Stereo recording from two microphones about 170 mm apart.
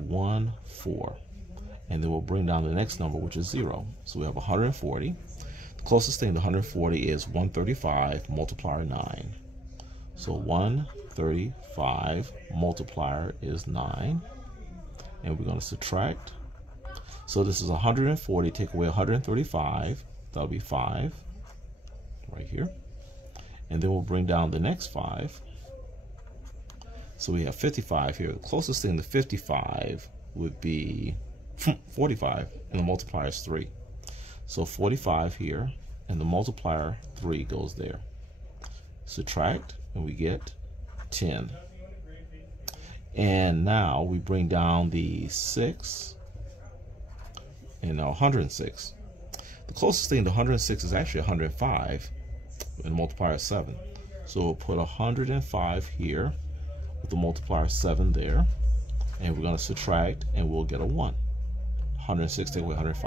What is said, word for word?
one, four. And then we'll bring down the next number, which is zero. So we have one hundred forty. The closest thing to one hundred forty is one thirty-five multiplier nine. So one thirty-five multiplier is nine. And we're going to subtract. So this is one hundred forty, take away one hundred thirty-five. That'll be five right here. And then we'll bring down the next five. So we have fifty-five here. The closest thing to fifty-five would be forty-five, and the multiplier is three. So forty-five here, and the multiplier three goes there. Subtract, and we get ten. And now we bring down the six, and now one hundred six. The closest thing to one hundred six is actually one hundred five, and the multiplier is seven. So we'll put one hundred five here, with the multiplier seven there, and we're going to subtract, and we'll get a one. one hundred six take away one hundred five.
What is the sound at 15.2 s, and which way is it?
Speech, 35° right (ahead or behind).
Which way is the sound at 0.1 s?
40° right (ahead or behind).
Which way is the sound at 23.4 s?
35° right (ahead or behind).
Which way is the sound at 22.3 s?
40° right (ahead or behind).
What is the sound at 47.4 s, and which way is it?
A man's voice, 45° right (ahead or behind).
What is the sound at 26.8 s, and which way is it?
Speech, 40° right (ahead or behind).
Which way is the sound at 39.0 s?
35° right (ahead or behind).